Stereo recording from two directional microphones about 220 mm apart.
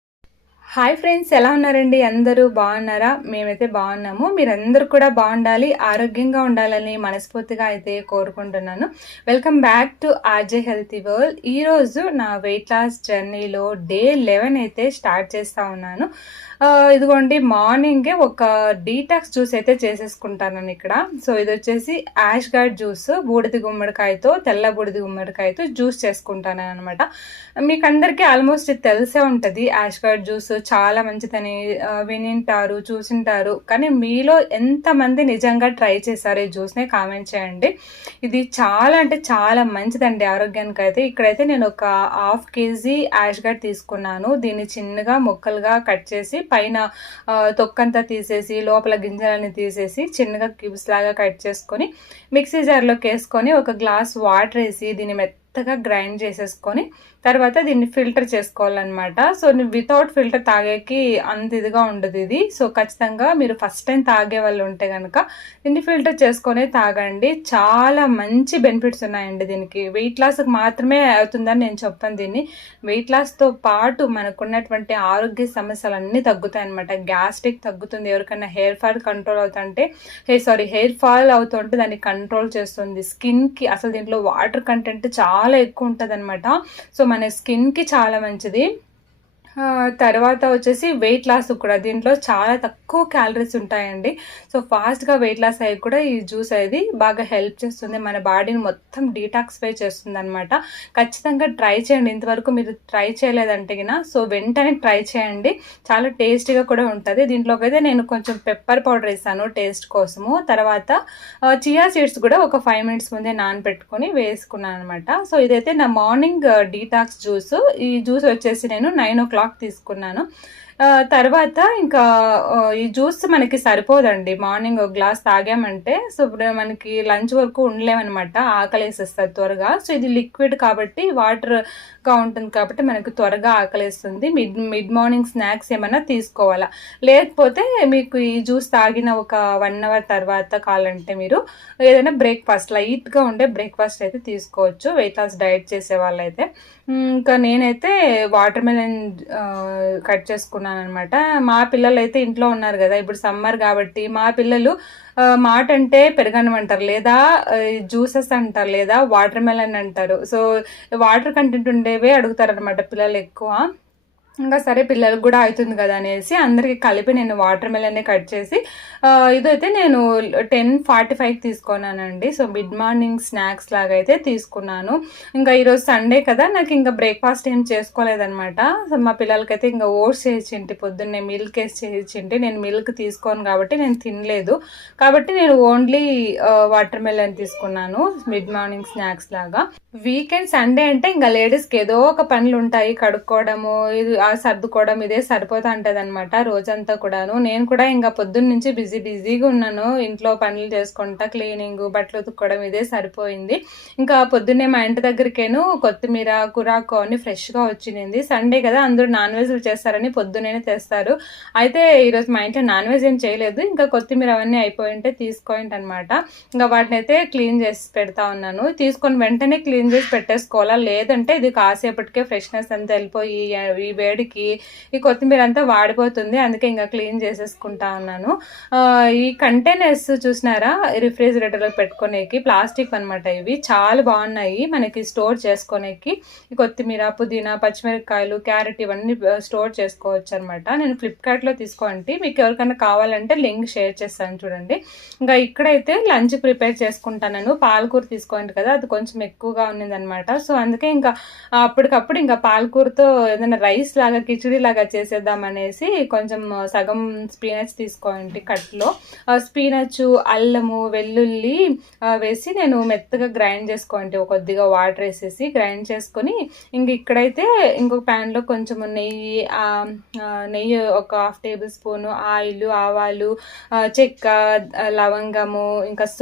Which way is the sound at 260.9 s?
55° left (ahead or behind).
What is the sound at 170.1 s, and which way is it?
A woman's voice, 50° left (ahead or behind).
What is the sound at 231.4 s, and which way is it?
Speech, 50° left (ahead or behind).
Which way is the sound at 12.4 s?
50° left (ahead or behind).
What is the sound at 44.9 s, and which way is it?
A woman's voice, 50° left (ahead or behind).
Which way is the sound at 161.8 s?
50° left (ahead or behind).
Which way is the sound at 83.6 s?
55° left (ahead or behind).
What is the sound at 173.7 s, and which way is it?
Speech, 50° left (ahead or behind).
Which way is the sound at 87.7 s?
50° left (ahead or behind).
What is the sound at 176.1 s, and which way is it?
Speech, 50° left (ahead or behind).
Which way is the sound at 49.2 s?
50° left (ahead or behind).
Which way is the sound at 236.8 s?
50° left (ahead or behind).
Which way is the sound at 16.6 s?
50° left (ahead or behind).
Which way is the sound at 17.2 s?
50° left (ahead or behind).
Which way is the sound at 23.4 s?
55° left (ahead or behind).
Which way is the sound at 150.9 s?
50° left (ahead or behind).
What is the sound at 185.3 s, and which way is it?
Speech, 45° left (ahead or behind).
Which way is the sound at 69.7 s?
50° left (ahead or behind).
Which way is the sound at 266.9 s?
50° left (ahead or behind).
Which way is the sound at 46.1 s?
55° left (ahead or behind).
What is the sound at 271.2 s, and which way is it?
Speech, 50° left (ahead or behind).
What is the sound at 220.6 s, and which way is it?
A woman's voice, 55° left (ahead or behind).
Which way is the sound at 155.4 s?
50° left (ahead or behind).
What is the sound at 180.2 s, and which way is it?
Speech, 50° left (ahead or behind).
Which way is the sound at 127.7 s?
55° left (ahead or behind).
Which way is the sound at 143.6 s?
50° left (ahead or behind).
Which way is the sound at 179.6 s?
25° left (ahead or behind).